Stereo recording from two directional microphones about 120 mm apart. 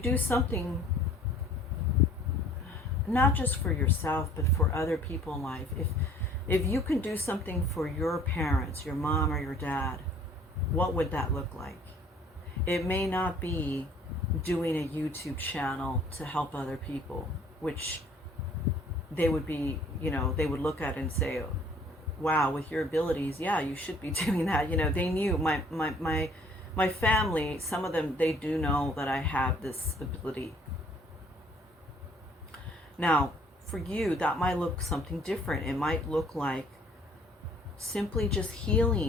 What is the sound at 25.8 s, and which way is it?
Speech, 20° left (ahead or behind).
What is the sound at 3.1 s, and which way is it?
Speech, 15° left (ahead or behind).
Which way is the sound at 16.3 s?
15° left (ahead or behind).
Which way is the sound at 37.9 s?
Centre (ahead or behind).